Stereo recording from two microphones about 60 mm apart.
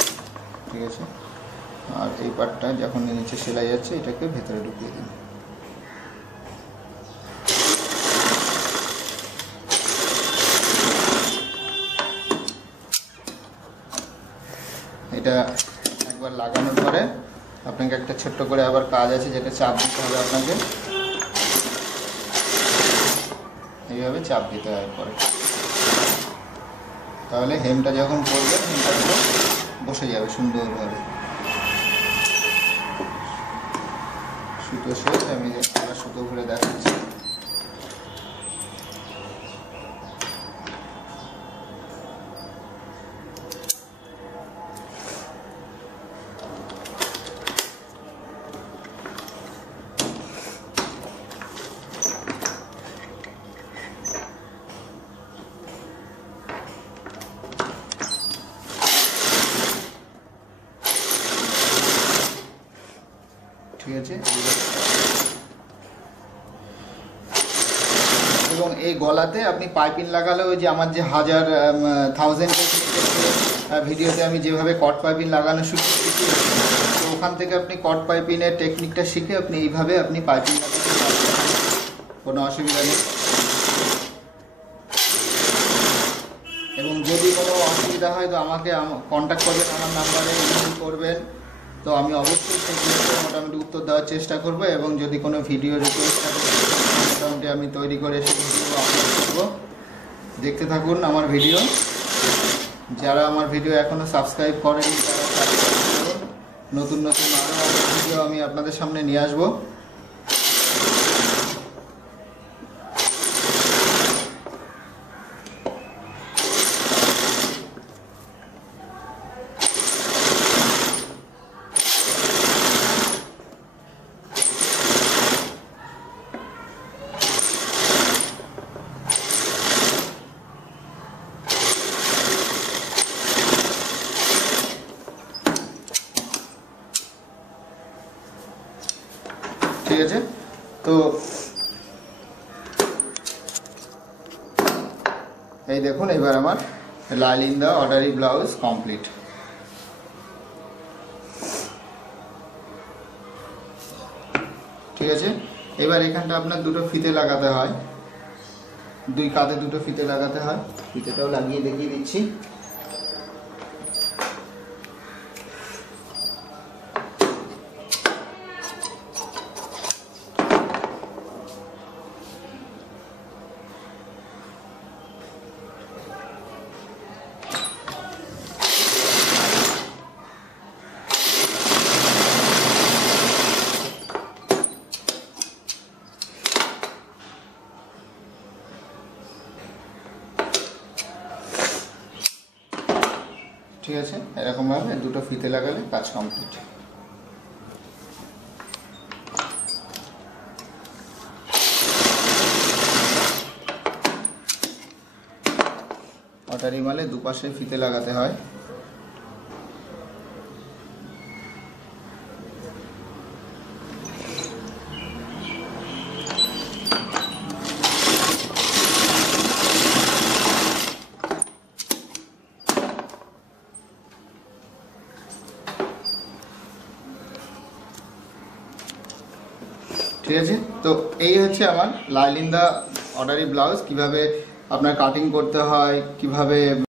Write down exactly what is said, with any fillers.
ঠিক আছে। আর এই পার্টটা যখন নিচে সেলাই যাচ্ছে এটাকে ভেতরে ঢুকিয়ে দিন। এটা একবার লাগানোর পরে আপনাকে একটা ছোট্ট করে আবার কাজ আছে, যেটা চাপ দিতে হবে আপনাকে, এইভাবে চাপ দিতে হবে পরে, তাহলে হেমটা যখন পড়বে হেমটা বসে যাবে সুন্দরভাবে। সুতো শেষ, আমি আবার সুতো ঘুরে দেখাচ্ছি। ঠিক আছে, এবং এই গলাতে আপনি পাইপিং লাগালে ওই যে আমার যে হাজার থাউজেন্ড ভিডিওতে আমি যেভাবে কট পাইপিং লাগানো শিখেছি, তো ওখান থেকে আপনি কট পাইপিংয়ের টেকনিকটা শিখে আপনি এইভাবে আপনি পাইপিং লাগাতে পারবেন, কোনো অসুবিধা নেই। এবং যদি কোনো অসুবিধা হয় তো আমাকে কন্ট্যাক্ট করবেন, আমার নাম্বারে ইমেল করবেন, তো আমি অবশ্যই সেগুলোকে মোটামুটি উত্তর দেওয়ার চেষ্টা করব। এবং যদি কোনো ভিডিও রিকোয়েস্ট থাকে মোটামুটি আমি তৈরি করে সেই ভিডিও আপলোড করব। দেখতে থাকুন আমার ভিডিও। যারা আমার ভিডিও এখনও সাবস্ক্রাইব করেনি তারা সাবস্ক্রাইব করুন। নতুন নতুন আরও অনেক ভিডিও আমি আপনাদের সামনে নিয়ে আসবো। ঠিক আছে, তো এই দেখুন এবার আমার লাইলিং দা অর্ডারি ব্লাউজ কমপ্লিট। ঠিক আছে, এবার এখানটা আপনার দুটো ফিতে লাগাতে হয়, দুই কাঁধে দুটো ফিতে লাগাতে হয়। ফিতেটাও লাগিয়ে দেখিয়ে দিচ্ছি। ঠিক আছে, এরকম ভাবে দুটো ফিতে লাগালে কাজ কমপ্লিট। অর্ডারি মালে দুপাশে ফিতে লাগাতে হয়। ঠিক আছে, তো এই হচ্ছে আমার লাইলিং দা অর্ডারি ব্লাউজ, কিভাবে আপনার কাটিং করতে হয়, কিভাবে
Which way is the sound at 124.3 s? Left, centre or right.
Centre.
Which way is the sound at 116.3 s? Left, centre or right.
Centre.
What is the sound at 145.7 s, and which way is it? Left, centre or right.
A man's voice, centre.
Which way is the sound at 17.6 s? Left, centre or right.
Right.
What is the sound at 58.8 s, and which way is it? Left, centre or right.
Sewing machine, centre.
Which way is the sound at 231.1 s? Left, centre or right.
Right.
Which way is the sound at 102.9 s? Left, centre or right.
Right.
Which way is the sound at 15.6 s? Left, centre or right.
Centre.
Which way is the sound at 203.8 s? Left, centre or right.
Centre.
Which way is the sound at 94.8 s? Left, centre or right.
Right.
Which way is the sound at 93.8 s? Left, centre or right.
Right.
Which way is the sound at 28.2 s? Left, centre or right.
Centre.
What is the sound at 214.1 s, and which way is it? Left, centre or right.
Music, centre.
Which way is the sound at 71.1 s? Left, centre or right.
Right.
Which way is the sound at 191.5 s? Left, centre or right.
Centre.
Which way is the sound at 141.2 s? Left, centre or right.
Centre.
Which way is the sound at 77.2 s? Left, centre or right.
Right.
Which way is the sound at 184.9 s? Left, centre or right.
Centre.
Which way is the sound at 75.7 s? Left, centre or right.
Centre.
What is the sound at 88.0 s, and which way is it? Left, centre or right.
Speech, right.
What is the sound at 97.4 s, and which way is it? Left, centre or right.
A man's voice, right.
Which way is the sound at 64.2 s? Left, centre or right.
Centre.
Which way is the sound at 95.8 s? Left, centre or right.
Centre.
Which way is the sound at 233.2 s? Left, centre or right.
Right.